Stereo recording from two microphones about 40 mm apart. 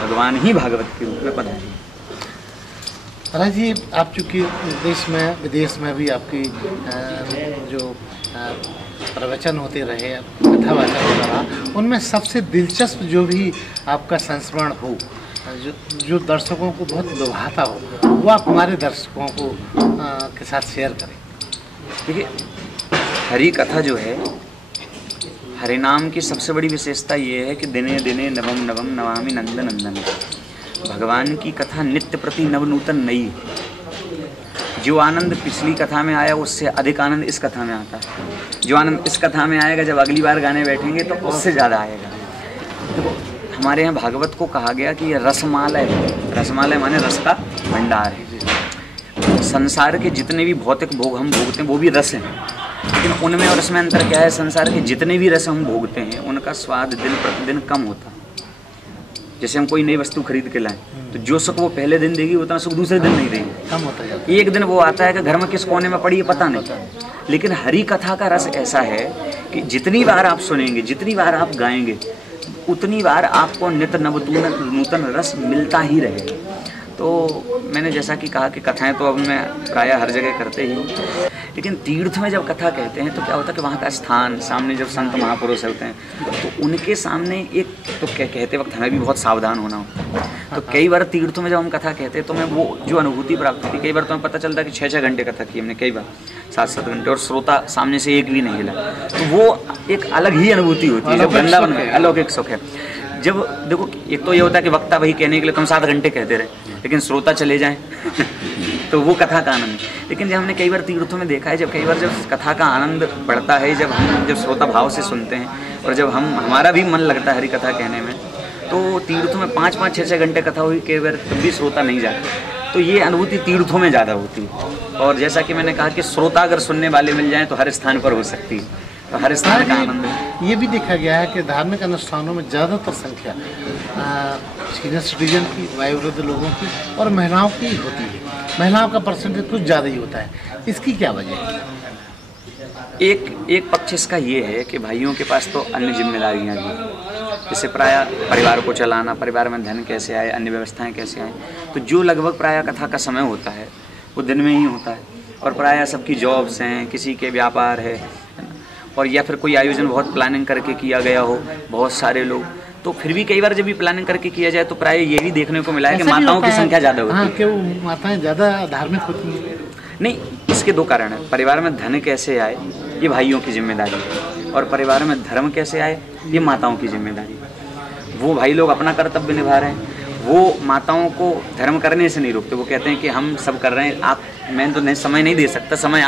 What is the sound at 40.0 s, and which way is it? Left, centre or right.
Speech, centre.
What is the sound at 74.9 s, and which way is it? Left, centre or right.
A man's voice, centre.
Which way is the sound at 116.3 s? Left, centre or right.
Centre.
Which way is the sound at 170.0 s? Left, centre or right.
Centre.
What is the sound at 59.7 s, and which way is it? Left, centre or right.
A man's voice, centre.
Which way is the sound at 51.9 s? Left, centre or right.
Centre.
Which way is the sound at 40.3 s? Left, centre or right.
Centre.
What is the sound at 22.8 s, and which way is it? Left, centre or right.
Vehicle, centre.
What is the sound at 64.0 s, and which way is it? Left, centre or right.
A man's voice, centre.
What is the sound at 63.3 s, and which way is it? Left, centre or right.
A man's voice, centre.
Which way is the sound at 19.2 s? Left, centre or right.
Centre.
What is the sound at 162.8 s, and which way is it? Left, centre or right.
Speech, centre.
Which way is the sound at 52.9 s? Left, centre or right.
Right.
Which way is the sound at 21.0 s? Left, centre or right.
Centre.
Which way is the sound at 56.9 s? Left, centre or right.
Centre.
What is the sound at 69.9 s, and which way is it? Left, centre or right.
A man's voice, centre.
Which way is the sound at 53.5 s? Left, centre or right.
Centre.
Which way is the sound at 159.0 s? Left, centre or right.
Centre.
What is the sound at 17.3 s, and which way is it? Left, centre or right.
Speech, centre.